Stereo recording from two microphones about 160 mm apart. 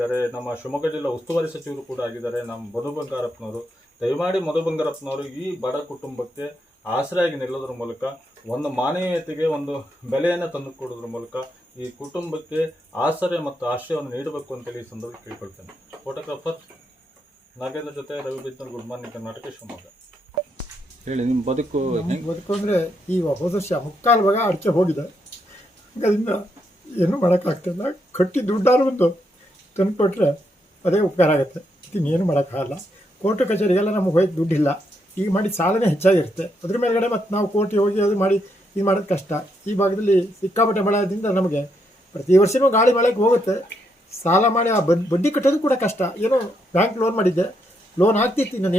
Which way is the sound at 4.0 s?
5° right (ahead or behind).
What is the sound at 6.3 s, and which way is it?
Speech, 10° right (ahead or behind).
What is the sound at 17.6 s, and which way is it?
Speech, 5° right (ahead or behind).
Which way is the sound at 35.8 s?
15° left (ahead or behind).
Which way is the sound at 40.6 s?
15° left (ahead or behind).